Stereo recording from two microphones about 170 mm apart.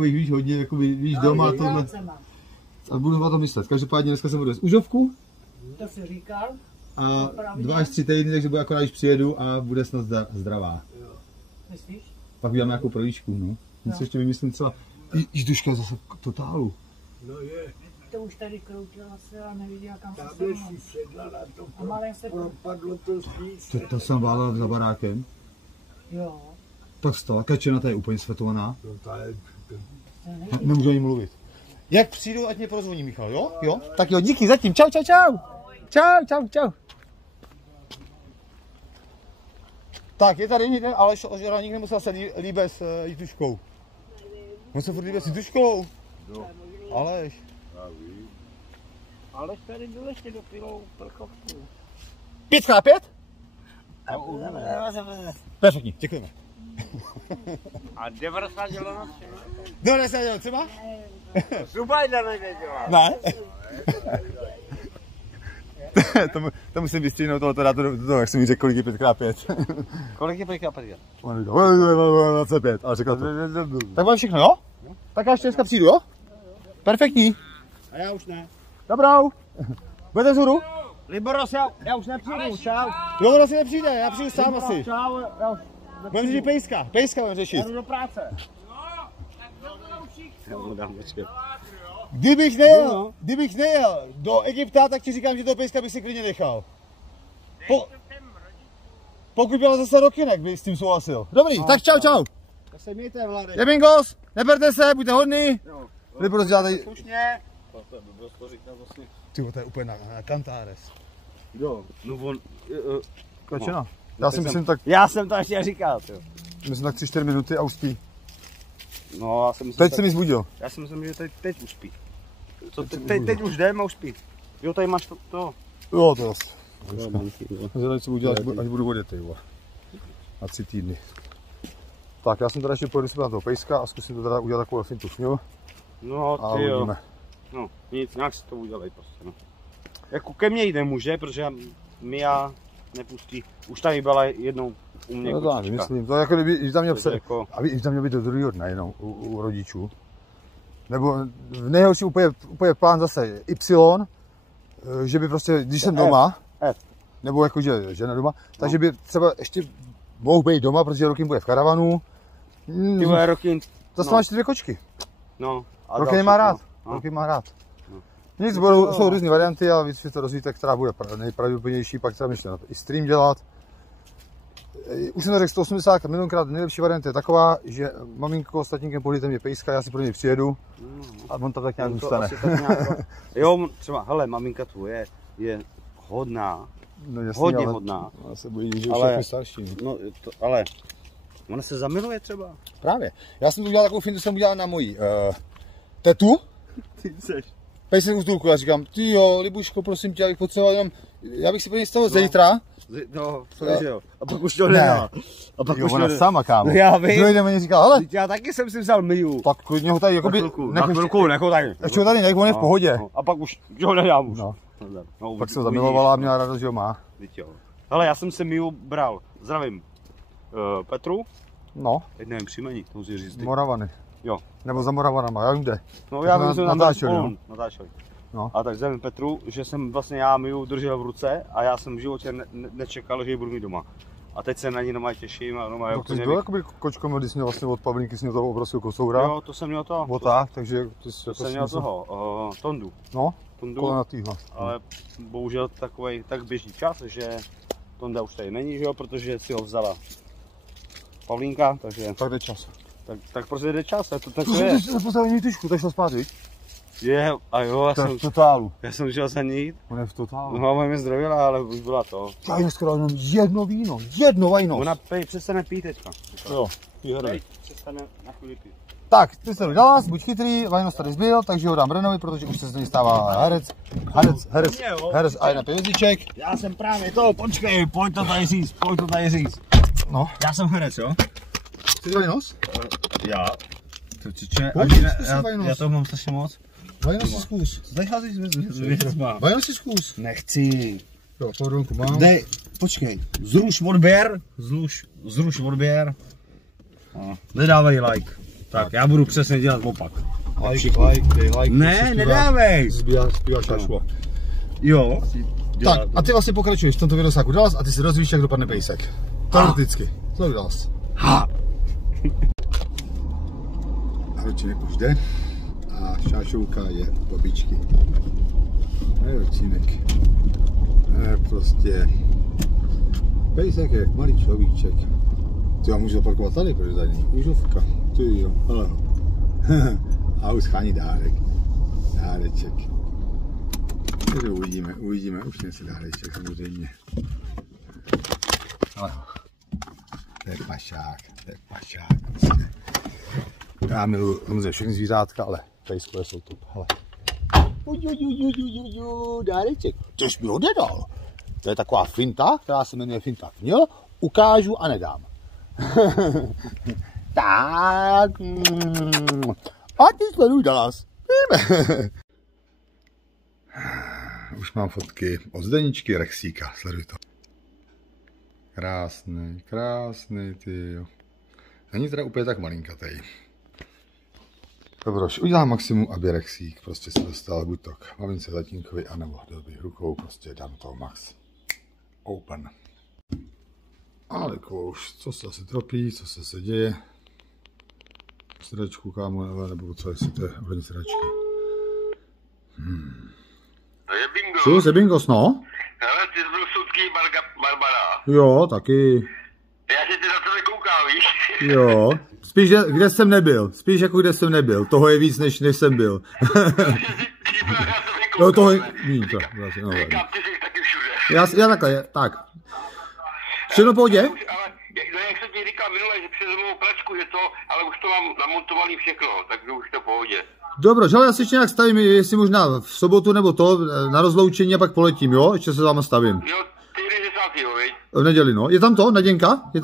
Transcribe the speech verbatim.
Víš, hodně, jakoby, víš, doma tohle. A budu o tom myslet. Každopádně dneska jsem budu z Užovku. To si říkal. A dva až tři týdny, takže bude akorát, když přijedu a bude snad zdravá. Myslíš? Pak udělám nějakou projížďku, no. Nic ještě vymyslím třeba. Jížduška zase totálu. No je. To už tady kroutila se a neviděla, kam se sedla. Tam si sedla na to, pro, se propadlo to sníh. To, to jsem válala za barákem. Jo. Tak stala, kačena, ta je úplně světovaná. No, ta je... Ne, nemůžu ani mluvit. Jak přijdu, ať mě porozvoní, Michal, jo? Jo? Tak jo, díky zatím. Čau, čau, čau. Čau, čau, čau. Tak, je tady ten Aleš Ožralník, nemusel se líbit s uh, Jízduškou. On se furt líbit s Jízduškou. No. Aleš. Aleš tady byl ještě do pilou prchovku. Pět krát pět? Perfektní, děkujeme. A devadesát dělal na tři? devadesát dělal třeba? Zubajda nevěděla. Ne? to, to musím vystříhnout tohoto dát do toho, jak jsem mi řekl, kolik je pět krát pět. Kolik je pět krát pět? On říkal, dvacet pět, ale řekl to. Tak mám všechno, jo? Tak já ještě dneska přijdu, jo? Perfektní. A já už ne. Dobrou. Budete vzhůru? Liboros, já, já už nepřijdu, čau. Liboros si nepřijde, já přijdu sám Liboros, asi. Čau, já už budeme řešit pejska, pejska budeme řešit. Já jdu do práce. Kdybych nejel, kdybych nejel do Egypta, tak ti říkám, že toho pejska bych si klidně nechal. Po, pokud bylo zase rokynek, bych s tím souhlasil. Dobrý, no, tak čau, čau. Tak se mějte, Vlade. Jebingos, neberte se, buďte hodný. Liboros dělá tady... Slušně. Ty, to je úplně na, na Kantáres. Jo, no on... Uh, Kačena. No. Já si myslím tak... Já jsem to ještě říkal, jo. Myslím tak tři čtyři minuty a uspí. No, já jsem myslím... Teď tak... se mi zbudil. Já si myslím, že teď, teď uspí. Co, teď, teď, teď už jdeme a uspí. Jo, tady máš to... to. Jo, to dost. Tady co budu dělat, až budu vodit, jo. Na tři týdny. Tak, já jsem teda ještě pojedu si na toho pejska a zkusím to teda udělat takovou vlastně tušňu. No, ty jo. No, nic, nějak si to udělej prostě, no. Jako ke mně jít nemůže, protože Mia nepustí. Už tady byla jednou u mě no, kočička. Myslím, to jako kdyby tam měl psa, jako... aby tam měl být do druhého dne jenom u, u rodičů. Nebo v nejhorší úplně, úplně plán zase Y, že by prostě, když jsem doma, F. nebo jako že žena doma, no. takže by třeba ještě mohl být doma, protože Rokin bude v karavanu. Ty vole, Rokin. Zase no. máš dvě kočky. No. Rokin má rád. No. Rokin má rád. No. Nic, budou, no. jsou různé varianty a víc si to rozvíjíte, která bude nejpravděpodobnější, pak třeba myšleno i stream dělat. Už jsem to řekl sto osmdesát milionkrát, nejlepší varianta je taková, že maminko s tatínkem pohlídejte mě pejska, já si pro něj přijedu a on tam tak nějak zůstane. Jo, třeba, hele, maminka tvoje je hodná, no jasný, hodně ale, hodná. Já se bojím, že ale, všechny starší. No, to, ale ona se zamiluje třeba. Právě. Já jsem to udělal takovou fintu, jsem udělal na mojí uh, tetu. Ty seš. Pejsek u stůlku, já říkám, ty jo, Libuško, prosím tě, já bych potřeboval jenom, já bych si pro něj stalo no. zítra. No, to víš, jo. A pak už to nedá. A pak jo, už ona to sama, kámo. No já vím. Druhý den mě říkal, hele. Já taky jsem si vzal Miu. Tak klidně ho tady, jakoby... Na chvilku, na chvilku, nech ho tady. Ještě ho tady nech, on je v pohodě. No, a pak už, už ho nedám už. No. No, pak se ho zamilovala a měla radost, že ho má. Hele, já jsem se Miu bral. Zdravím. Uh, Petru? No. Teď nevím, příjmení, to musíš říct. Moravany. Jo. Nebo za Moravanama, já vím kde. No já vím, že natáčeli. natáčeli. No. A tak zdravím Petru, že jsem vlastně já mi ji držel v ruce a já jsem v životě ne nečekal, že ji budu mít doma. A teď se na ní doma těším a doma je no, úplně... Byl jakoby kočko, když jsi měl vlastně od Pavlínky, jsi měl toho obrovského kocoura. Jo, to jsem měl to. Votách, takže... To, to jsem měl toho, uh, Tondu. No, Tondu, kolenatýho. Ale bohužel takovej tak běží čas, že Tonda už tady není, že jo, protože si ho vzala Pavlínka, takže... Tak jde čas. Tak, tak prostě jde čas, tak to, tak to je. Ty jsi se postavil tyčku, tak šla spát, víš? Je, a jo, já jsem... v totálu. Já jsem šel se nít. On je v totálu. No, mě zdravila, ale už byla to. Já dneska dal jenom jedno víno, jedno vajno. Ona pej, přestane pít teďka. Jo, pej, přestane na chvíli pít. Tak, ty jsi dal nás, buď chytrý, vajnos tady zbyl, takže ho dám Brenovi, protože už se z něj stává herec, herec, herec, herec a jedna pěvizíček. Já jsem právě to, počkej, pojď to tady říct, pojď to tady říct. No. Já jsem herec, jo? Chceš vajnos? Já. To čiče, ani ne, já, já toho mám strašně moc. Vajnos si zkus. Zacházíš s věcma. Vajnos si zkus. Nechci. Jo, pohodlku mám. Dej, počkej, zruš odběr, zruš, zruš odběr. Nedávej like. Tak, já budu přesně dělat opak. Like, like, dej like. Ne, nedávej. Zbíjáš, zbíjáš hašlo. Jo. Tak, a ty vlastně pokračuješ v tomto videosáku dál a ty si rozvíjíš, jak dopadne pejsek. Teoreticky. Co udělal jsi? Ha! Ročínek už jde a šášouka je babičky. A je ročínek. Je prostě pejsek je jak malý človíček. Ty já můžu zaparkovat tady, protože tady není kůžovka. Ty jo, ale a už schání dárek. Dáreček. Takže uvidíme, uvidíme, už nese dáreček samozřejmě. Ale to je pašák, to je pašák. Já miluji samozřejmě všechny zvířátka, ale pejskové jsou top. Hele. Ujujujujujuju, dáreček. Což mi ho nedal. To je taková finta, která se jmenuje finta kněl. Ukážu a nedám. Tak. A ty sleduj Dallas. Víme. Už mám fotky od Zdeničky Rexíka. Sleduj to. Krásný, krásný, ty jo. Není teda úplně tak malinkatej. Dobroš, udělám maximum, aby Rexík prostě se dostal buď to k mamince tatínkovi, anebo do bych rukou, prostě dám toho max. Open. Ale kouš, co se asi tropí, co se se děje. Sedačku, kámo, nebo co, jestli to je ohledně sedačky. Hmm. No je bingo. Co, je bingos, no? Hele, ty jsi byl sudský Barbara. Jo, taky. Já si ty na tebe koukám, víš? Jo. Spíš, kde, kde jsem nebyl, spíš jako kde jsem nebyl, toho je víc, než, než jsem byl. No toho je, ní, to, vlastně, no, říkám, ty jsi taky všude. Já, já takhle, tak. Všechno pohodě? Ale, no jak jsem ti říkal minule, že přes mou plačku, že to, ale už to mám namontovaný všechno, takže už to v pohodě. Dobro, že já si ještě nějak stavím, jestli možná v sobotu nebo to, na rozloučení a pak poletím, jo? Ještě se tam stavím. Jo, ty jdeš desátýho, viď? V neděli, no. Je tam to, Naděnka? Je tam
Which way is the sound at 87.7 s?
5° right (ahead or behind).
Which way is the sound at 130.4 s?
20° left (ahead or behind).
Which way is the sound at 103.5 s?
5° left (ahead or behind).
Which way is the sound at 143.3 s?
55° right (ahead or behind).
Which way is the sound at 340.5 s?
85° left.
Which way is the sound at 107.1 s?
5° left (ahead or behind).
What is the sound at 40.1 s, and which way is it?
Speech, 45° left (ahead or behind).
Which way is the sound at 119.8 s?
20° left (ahead or behind).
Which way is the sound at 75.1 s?
15° right (ahead or behind).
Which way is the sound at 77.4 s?
90° right.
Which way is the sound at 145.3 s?
25° left (ahead or behind).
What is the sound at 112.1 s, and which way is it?
A man's voice, centre (ahead or behind).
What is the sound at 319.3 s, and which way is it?
Speech, 25° left (ahead or behind).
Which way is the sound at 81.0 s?
10° right (ahead or behind).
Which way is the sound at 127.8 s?
30° left (ahead or behind).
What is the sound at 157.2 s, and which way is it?
Speech, 20° left (ahead or behind).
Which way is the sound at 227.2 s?
10° right (ahead or behind).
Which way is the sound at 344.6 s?
15° left (ahead or behind).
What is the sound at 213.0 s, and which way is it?
Speech, 10° right (ahead or behind).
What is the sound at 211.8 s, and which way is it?
Speech, 15° left (ahead or behind).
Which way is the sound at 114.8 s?
Centre (ahead or behind).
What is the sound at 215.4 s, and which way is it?
A man's voice, 15° left (ahead or behind).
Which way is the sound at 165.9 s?
20° left (ahead or behind).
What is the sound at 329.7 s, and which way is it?
Speech, 25° left (ahead or behind).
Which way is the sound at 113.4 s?
15° left (ahead or behind).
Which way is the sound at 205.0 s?
30° right (ahead or behind).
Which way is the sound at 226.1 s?
10° right (ahead or behind).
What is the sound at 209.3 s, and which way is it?
Speech, 15° left (ahead or behind).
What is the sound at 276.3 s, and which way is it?
Speech, 30° right (ahead or behind).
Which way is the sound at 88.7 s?
15° right (ahead or behind).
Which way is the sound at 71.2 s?
25° left (ahead or behind).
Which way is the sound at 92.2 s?
45° left (ahead or behind).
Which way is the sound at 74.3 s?
Centre (ahead or behind).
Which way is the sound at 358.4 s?
10° left (ahead or behind).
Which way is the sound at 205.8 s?
15° right (ahead or behind).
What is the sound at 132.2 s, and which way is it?
Speech, 15° left (ahead or behind).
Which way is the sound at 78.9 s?
15° right (ahead or behind).